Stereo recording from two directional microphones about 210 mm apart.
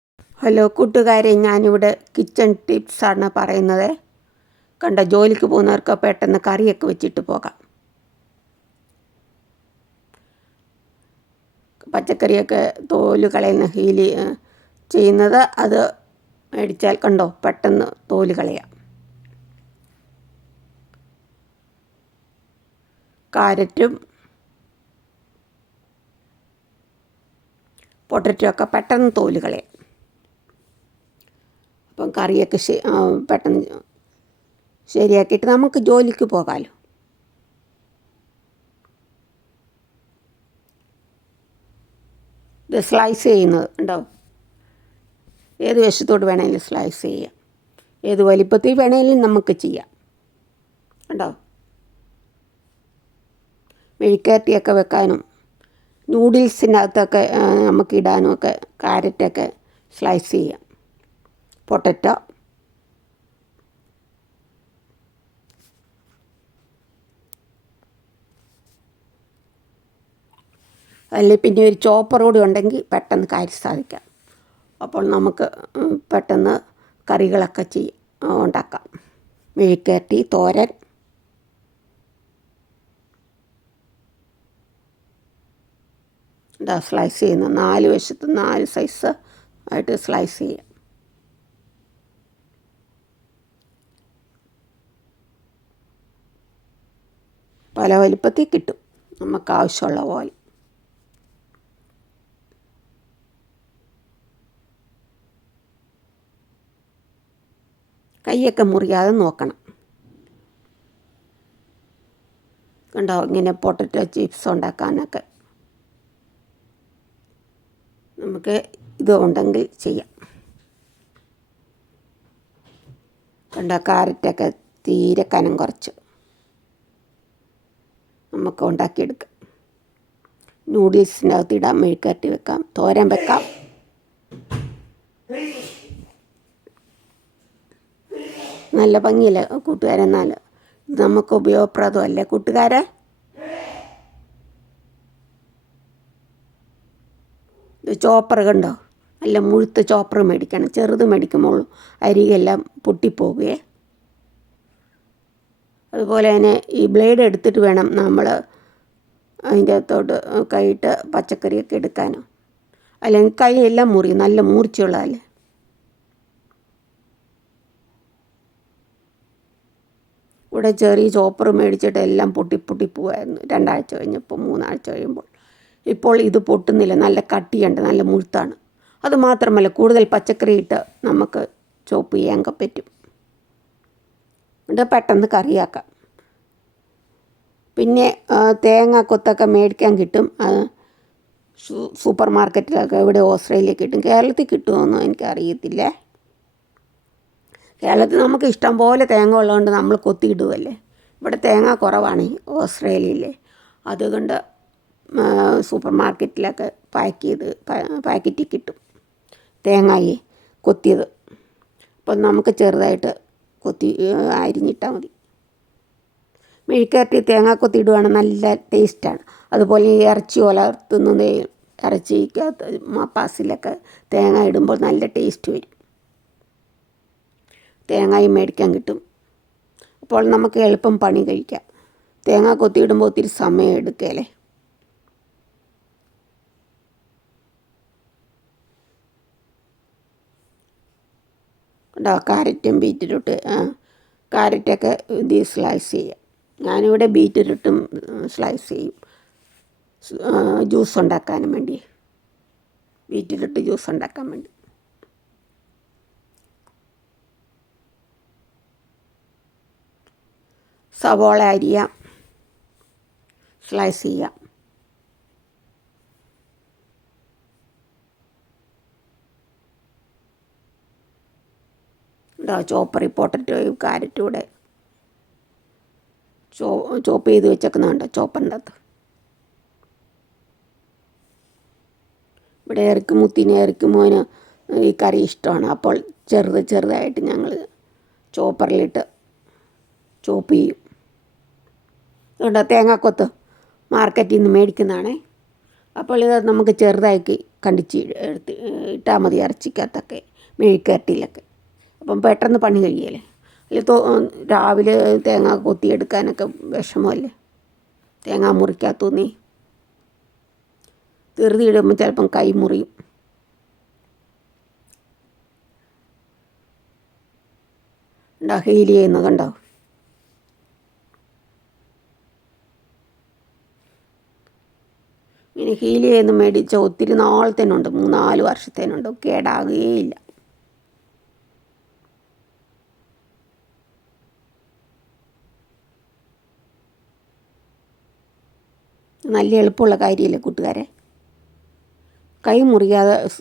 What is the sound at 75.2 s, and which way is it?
A woman's voice, 20° right (ahead or behind).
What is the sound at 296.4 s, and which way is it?
Speech, 15° right (ahead or behind).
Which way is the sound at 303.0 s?
5° left (ahead or behind).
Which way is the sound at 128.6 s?
15° right (ahead or behind).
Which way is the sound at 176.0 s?
15° right (ahead or behind).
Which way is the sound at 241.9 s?
5° right (ahead or behind).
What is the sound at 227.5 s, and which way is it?
Whispering, 10° left (ahead or behind).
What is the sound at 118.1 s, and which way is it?
Speech, 10° left (ahead or behind).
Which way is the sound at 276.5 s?
5° right (ahead or behind).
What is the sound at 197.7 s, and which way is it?
Speech, 10° right (ahead or behind).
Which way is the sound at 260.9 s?
Centre (ahead or behind).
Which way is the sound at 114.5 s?
15° right (ahead or behind).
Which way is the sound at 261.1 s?
15° right (ahead or behind).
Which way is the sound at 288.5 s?
15° right (ahead or behind).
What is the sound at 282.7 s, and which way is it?
Speech, 10° right (ahead or behind).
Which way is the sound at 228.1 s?
15° right (ahead or behind).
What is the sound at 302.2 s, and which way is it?
Speech, 10° right (ahead or behind).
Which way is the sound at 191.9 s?
15° right (ahead or behind).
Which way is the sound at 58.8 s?
10° right (ahead or behind).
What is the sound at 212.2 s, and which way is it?
Speech, 15° right (ahead or behind).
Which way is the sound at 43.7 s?
10° left (ahead or behind).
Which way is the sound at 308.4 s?
20° right (ahead or behind).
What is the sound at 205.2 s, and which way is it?
Speech, 15° right (ahead or behind).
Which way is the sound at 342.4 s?
5° right (ahead or behind).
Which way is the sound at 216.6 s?
Centre (ahead or behind).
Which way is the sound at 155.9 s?
5° left (ahead or behind).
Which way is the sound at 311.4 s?
10° left (ahead or behind).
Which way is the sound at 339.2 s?
Centre (ahead or behind).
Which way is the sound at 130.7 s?
15° right (ahead or behind).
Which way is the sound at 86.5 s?
Centre (ahead or behind).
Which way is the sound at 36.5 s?
5° left (ahead or behind).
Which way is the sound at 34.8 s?
15° right (ahead or behind).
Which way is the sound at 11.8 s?
5° right (ahead or behind).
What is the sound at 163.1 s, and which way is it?
Speech, 10° right (ahead or behind).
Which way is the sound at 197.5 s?
15° left (ahead or behind).